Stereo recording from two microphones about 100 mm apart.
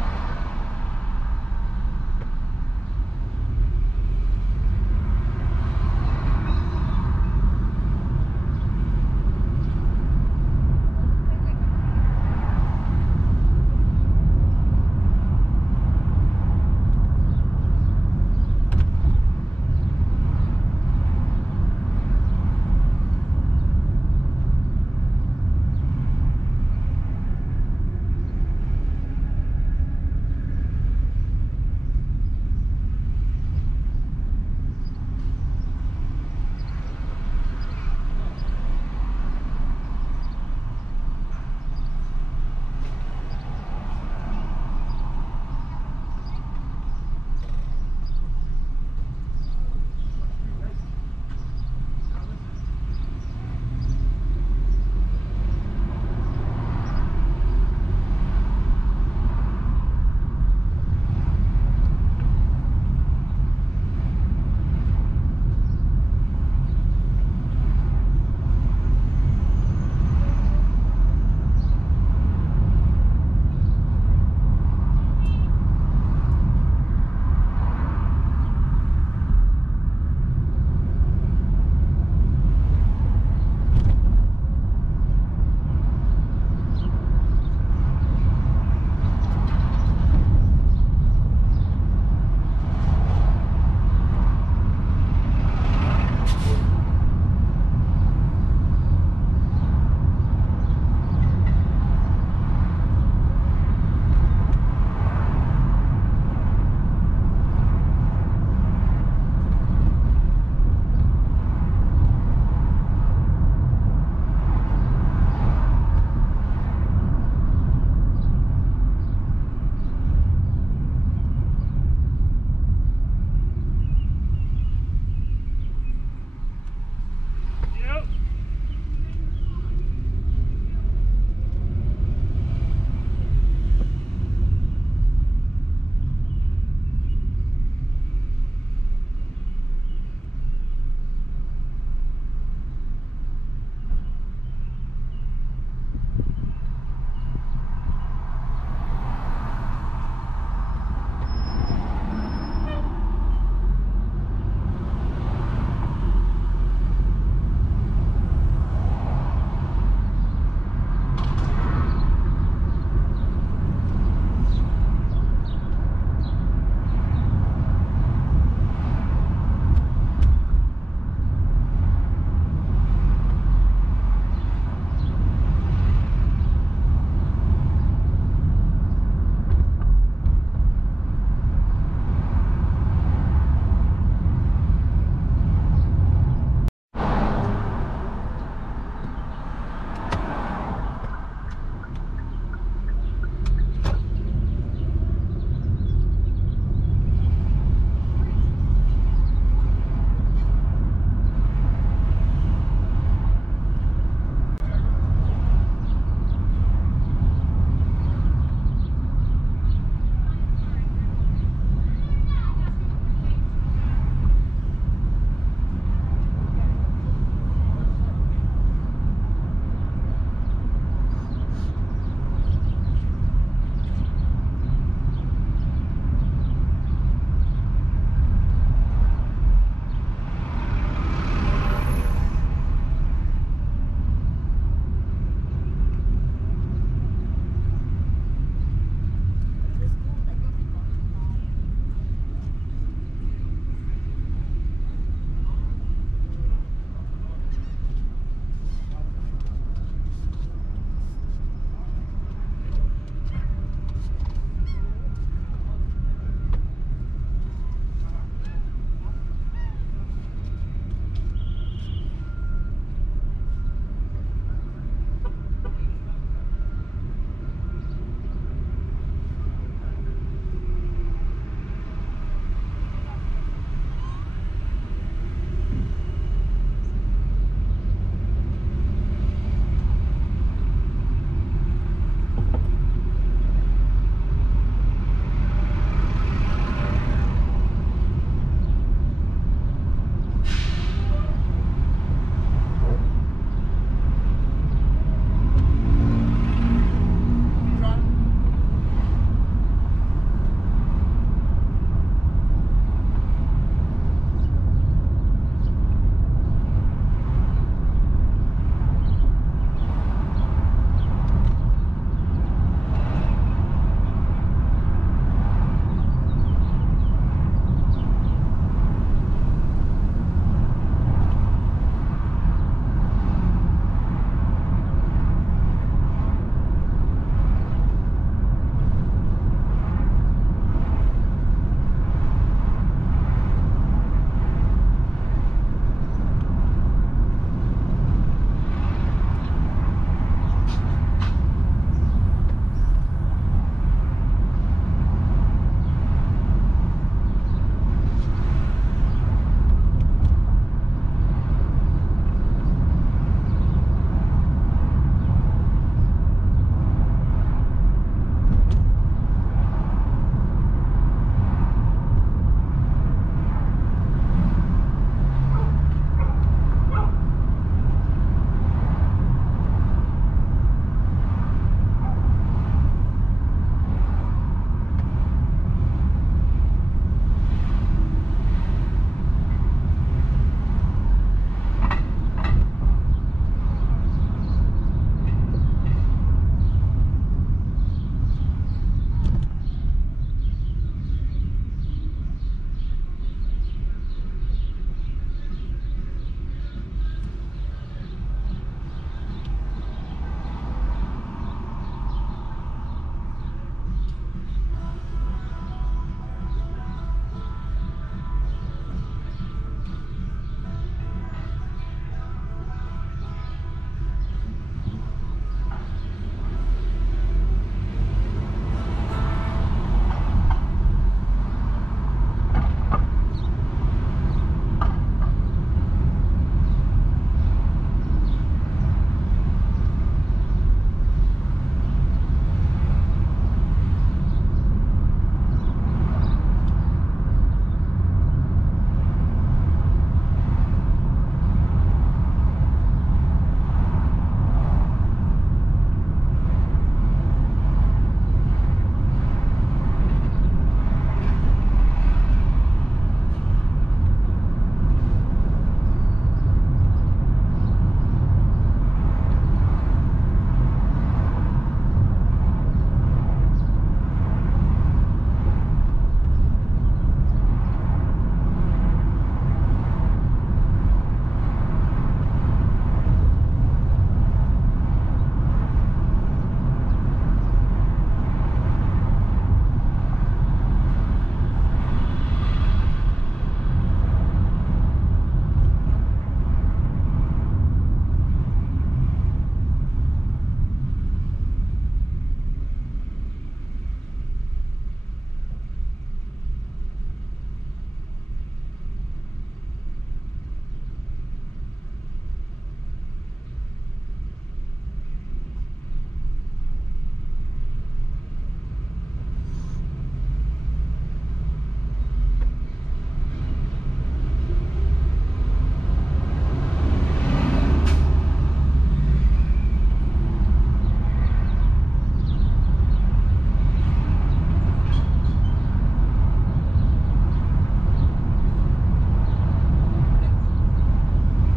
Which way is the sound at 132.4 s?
20° left (ahead or behind).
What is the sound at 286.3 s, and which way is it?
Vehicle, 20° left (ahead or behind).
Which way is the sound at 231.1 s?
20° left (ahead or behind).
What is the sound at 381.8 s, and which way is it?
Vehicle, 15° left (ahead or behind).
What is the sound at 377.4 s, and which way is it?
Vehicle, 15° left (ahead or behind).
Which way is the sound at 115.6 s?
15° left (ahead or behind).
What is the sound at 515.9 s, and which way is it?
Vehicle, 15° left (ahead or behind).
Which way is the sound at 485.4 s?
15° left (ahead or behind).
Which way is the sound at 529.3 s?
15° left (ahead or behind).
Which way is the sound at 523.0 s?
15° left (ahead or behind).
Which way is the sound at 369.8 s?
15° left (ahead or behind).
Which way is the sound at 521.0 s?
15° left (ahead or behind).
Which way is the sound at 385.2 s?
20° left (ahead or behind).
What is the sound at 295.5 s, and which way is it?
Vehicle, 15° left (ahead or behind).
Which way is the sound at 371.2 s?
15° left (ahead or behind).